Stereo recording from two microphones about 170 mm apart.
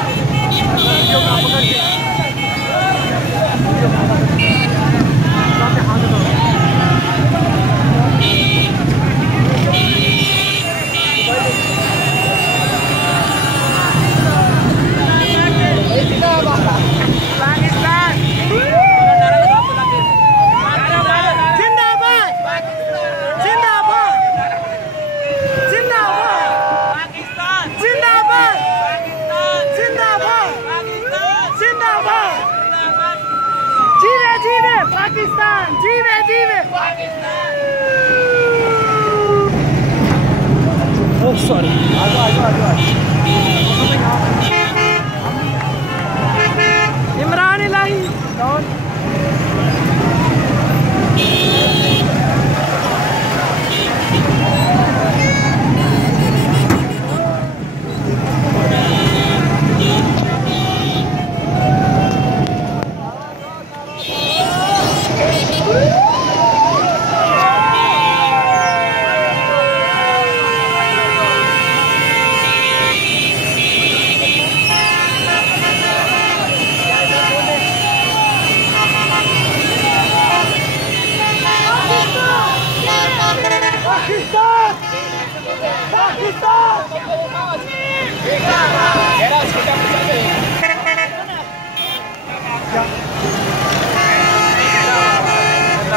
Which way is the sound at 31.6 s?
10° right (ahead or behind).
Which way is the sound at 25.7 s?
15° right (ahead or behind).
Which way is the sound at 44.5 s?
50° right (ahead or behind).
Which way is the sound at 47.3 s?
5° right (ahead or behind).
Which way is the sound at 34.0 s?
10° left (ahead or behind).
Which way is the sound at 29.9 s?
20° right (ahead or behind).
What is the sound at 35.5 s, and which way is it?
Run, 10° left (ahead or behind).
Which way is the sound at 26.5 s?
25° right (ahead or behind).